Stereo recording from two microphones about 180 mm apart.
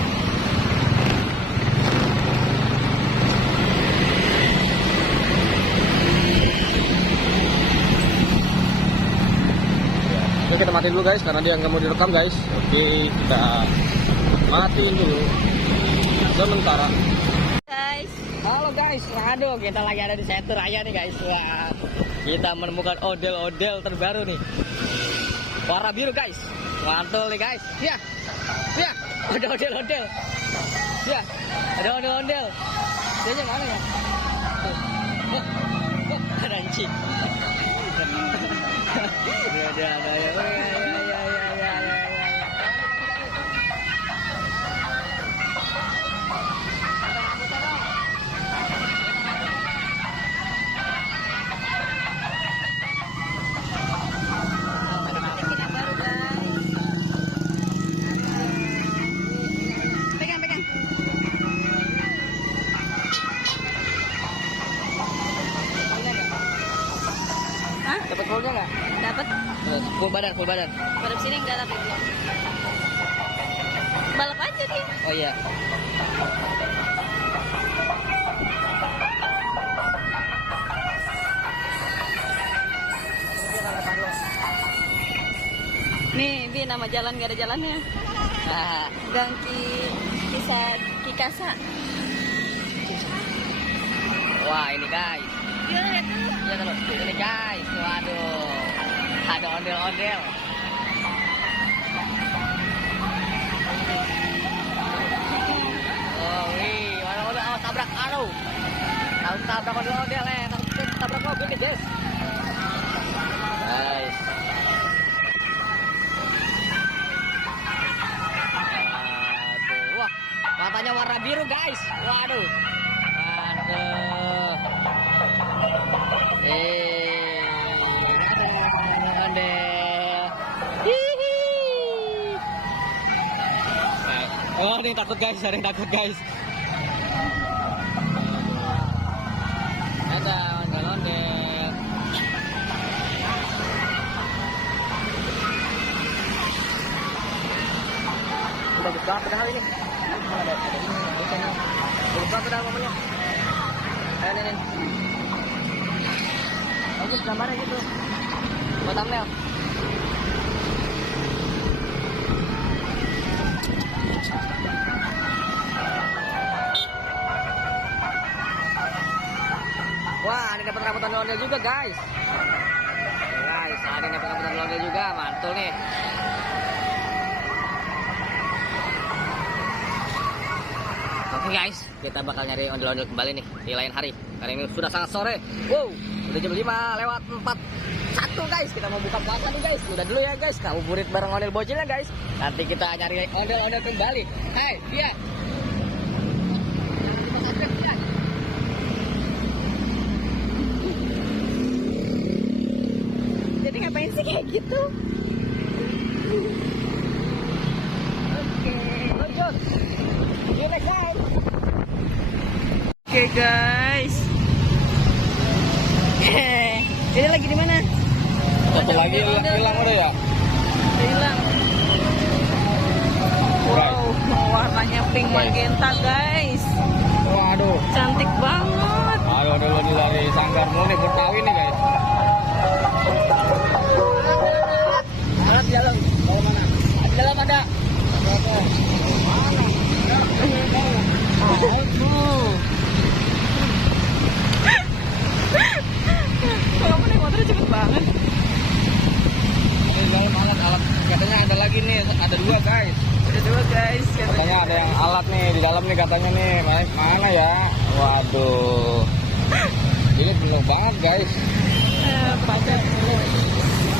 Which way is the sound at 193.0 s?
50° left (ahead or behind).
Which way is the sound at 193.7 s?
60° left (ahead or behind).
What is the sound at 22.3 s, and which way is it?
Speech, 40° left (ahead or behind).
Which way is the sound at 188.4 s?
20° right (ahead or behind).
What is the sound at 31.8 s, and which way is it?
Speech, 55° left (ahead or behind).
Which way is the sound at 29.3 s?
50° left (ahead or behind).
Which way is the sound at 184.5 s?
10° left (ahead or behind).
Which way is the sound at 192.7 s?
25° left (ahead or behind).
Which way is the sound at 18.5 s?
45° left (ahead or behind).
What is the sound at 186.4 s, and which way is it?
Speech, centre (ahead or behind).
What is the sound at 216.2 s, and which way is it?
Vehicle, 50° left (ahead or behind).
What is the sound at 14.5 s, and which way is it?
Speech, 25° right (ahead or behind).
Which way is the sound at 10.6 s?
25° right (ahead or behind).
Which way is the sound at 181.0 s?
5° left (ahead or behind).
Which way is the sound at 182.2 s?
15° right (ahead or behind).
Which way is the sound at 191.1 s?
5° right (ahead or behind).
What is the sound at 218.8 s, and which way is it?
Vehicle, 40° left (ahead or behind).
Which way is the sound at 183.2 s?
Centre (ahead or behind).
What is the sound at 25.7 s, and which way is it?
Speech, 40° left (ahead or behind).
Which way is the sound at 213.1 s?
10° left (ahead or behind).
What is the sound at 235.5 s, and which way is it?
Vehicle, 65° right (ahead or behind).